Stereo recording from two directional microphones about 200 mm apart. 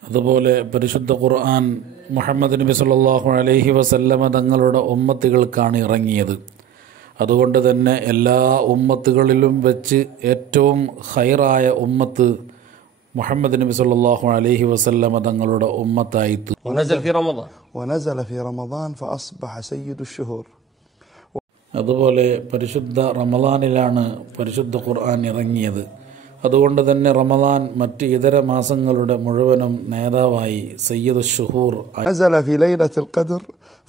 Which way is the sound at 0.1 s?
45° right (ahead or behind).